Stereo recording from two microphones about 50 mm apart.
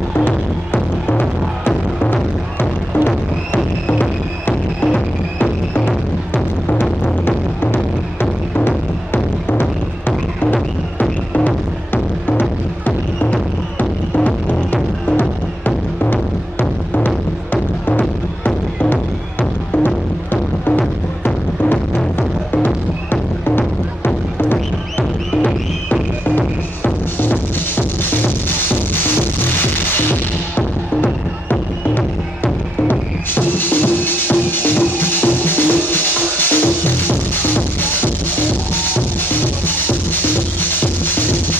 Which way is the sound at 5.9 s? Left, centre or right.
Left.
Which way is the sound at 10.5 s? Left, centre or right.
Left.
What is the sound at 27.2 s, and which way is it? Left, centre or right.
Music, left.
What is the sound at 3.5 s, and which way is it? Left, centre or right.
Music, left.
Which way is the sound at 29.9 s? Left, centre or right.
Left.